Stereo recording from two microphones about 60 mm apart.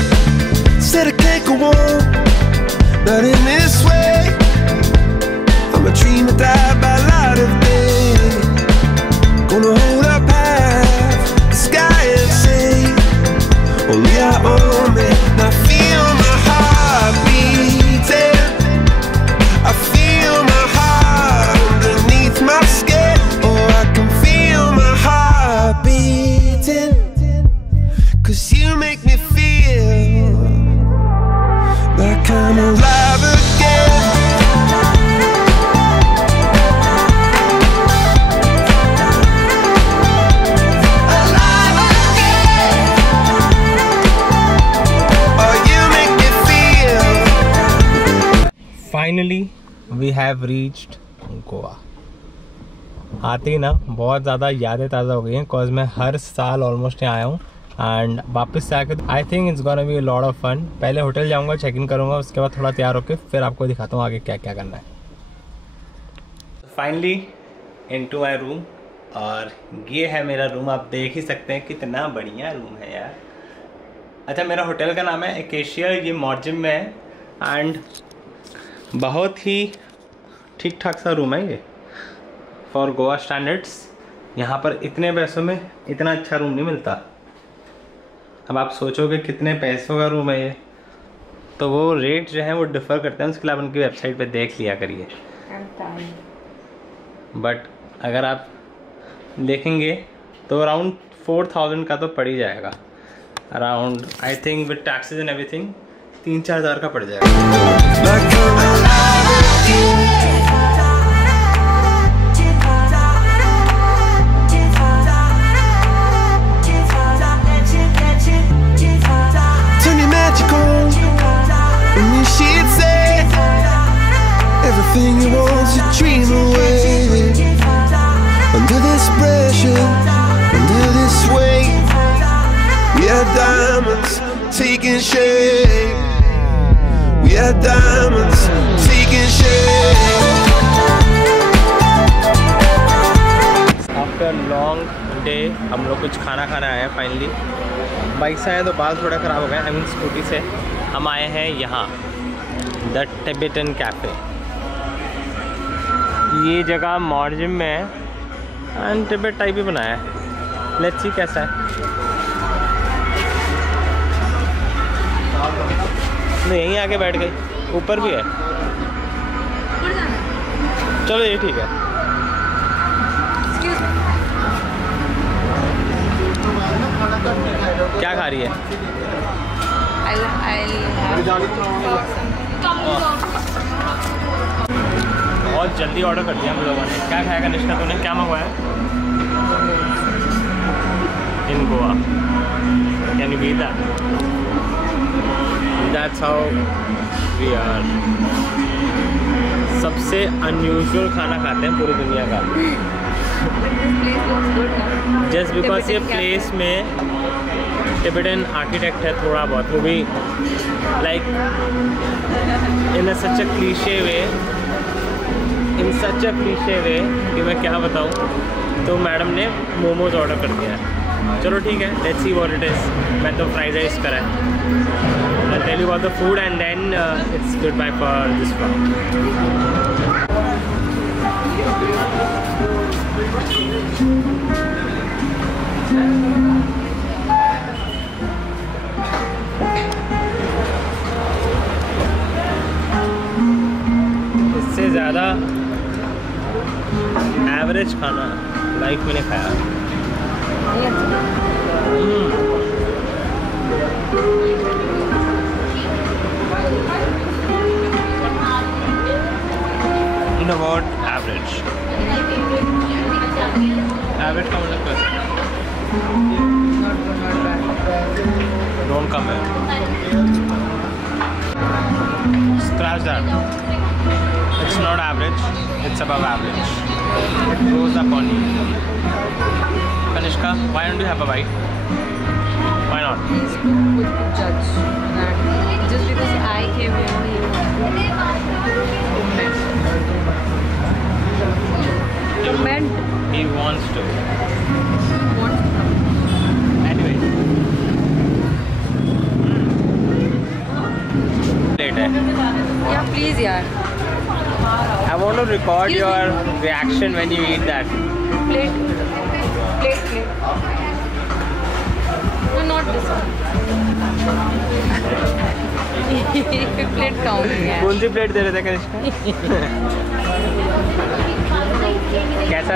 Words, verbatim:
Said I can't go on, not in this way. I'm a dream that died by light of day. Gonna hold up half the sky and say, only I own me. Now I feel my heart beating, I feel my heart underneath my skin. Oh, I can feel my heart beating, 'cause you make me feel like I'm alive again. Alive again. Oh, you make me feel. Finally, we have reached Goa. आते ही ना बहुत ज़्यादा यादें ताज़ा हो गई हैं, because मैं हर साल ऑलमोस्ट यहाँ आया हूँ एंड वापस से आके I think it's gonna be a lot of fun. पहले होटल जाऊँगा, चेक इन करूँगा, उसके बाद थोड़ा तैयार होकर फिर आपको दिखाता हूँ आगे क्या क्या करना है. Finally in to my room, और ये है मेरा रूम. आप देख ही सकते हैं कितना बढ़िया रूम है यार. अच्छा, मेरा होटल का नाम है एकेशिया, ये मॉर्जिम में है एंड बहुत ही ठीक ठाक सा रूम है ये फॉर गोवा स्टैंडर्ड्स. यहाँ पर इतने पैसों में इतना अच्छा रूम नहीं मिलता. अब आप सोचोगे कितने पैसों का रूम है ये, तो वो रेट जो है वो डिफ़र करते हैं, उसके लिए आप उनकी वेबसाइट पे देख लिया करिए. बट अगर आप देखेंगे तो अराउंड फोर थाउजेंड का तो पड़ ही जाएगा. Around I think with taxes and everything तीन चार हज़ार का पड़ जाएगा. Everything you want to dream away. Under this pressure, under this weight, we are diamonds taking shape. We are diamonds taking shape. After a long day, हम लोग कुछ खाना खाना आए हैं फाइनली. बाइक से आए तो बाल थोड़ा ख़राब हो गए, आई मीन स्कूटी से. हम आए हैं यहाँ द टिबेटन कैफ़े. ये जगह मॉर्जिम में है एंड टिबेट टाइप ही बनाया है. लेट्स सी कैसा है. नहीं, यहीं आके बैठ गई, ऊपर भी है. चलो ये ठीक है. क्या खा रही है? I'll, I'll बहुत जल्दी ऑर्डर कर दिया हम लोगों ने। क्या खाएगा निष्ठा तूने? क्या मंगवाया? इन Goa. Can you beat that? That's how we are. सबसे अनयूजुअल खाना खाते हैं पूरी दुनिया का। Just because ये प्लेस में टिबेटन आर्किटेक्ट है थोड़ा बहुत, वो भी like in a such a cliché way in such a cliché वे कि मैं क्या बताऊँ। तो मैडम ने मोमोज ऑर्डर कर दिया है। चलो ठीक है, let's see what it is. मैं तो फ्राइड राइस करा है। I'll tell you about the food and then uh, it's goodbye for this vlog. इससे ज़्यादा एवरेज खाना लाइफ में नहीं खाया। In a word, average. Average का मतलब क्या? Don't come here. Scratch that. It's not average. It's above average. It goes up on you. Kanishka, why don't you have a bite? Why not? Please would judge that just because I came here. Comment. He wants to. Wants to. Anyway. Late hai. Yeah, please, yaar. I want to record please your me. reaction when you eat that. Plate. Plate, plate. No, not this one. Plate count है। कौन सी plate दे रहे थे कनिष्का? कैसा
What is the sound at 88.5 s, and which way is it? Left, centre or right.
A man's voice, centre.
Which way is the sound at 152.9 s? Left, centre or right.
Centre.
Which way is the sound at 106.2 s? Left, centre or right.
Centre.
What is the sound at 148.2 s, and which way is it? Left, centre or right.
Speech, centre.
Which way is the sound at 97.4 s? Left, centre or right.
Centre.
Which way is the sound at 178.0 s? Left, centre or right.
Centre.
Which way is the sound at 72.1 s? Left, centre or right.
Centre.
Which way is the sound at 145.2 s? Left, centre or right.
Centre.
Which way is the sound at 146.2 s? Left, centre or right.
Centre.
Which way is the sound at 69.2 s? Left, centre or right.
Centre.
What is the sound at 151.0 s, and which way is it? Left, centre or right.
Speech, centre.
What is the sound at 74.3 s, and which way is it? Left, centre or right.
A man's voice, centre.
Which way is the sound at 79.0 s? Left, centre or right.
Centre.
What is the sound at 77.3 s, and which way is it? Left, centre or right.
Speech, right.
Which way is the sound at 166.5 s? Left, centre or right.
Centre.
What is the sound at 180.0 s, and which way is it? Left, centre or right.
Speech, centre.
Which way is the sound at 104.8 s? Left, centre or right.
Centre.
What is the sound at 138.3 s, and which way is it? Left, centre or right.
Music, centre.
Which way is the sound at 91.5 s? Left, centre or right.
Centre.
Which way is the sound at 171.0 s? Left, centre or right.
Centre.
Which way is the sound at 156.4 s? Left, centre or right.
Centre.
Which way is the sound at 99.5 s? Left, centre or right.
Centre.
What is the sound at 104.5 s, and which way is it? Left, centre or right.
Speech, left.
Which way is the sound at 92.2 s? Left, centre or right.
Centre.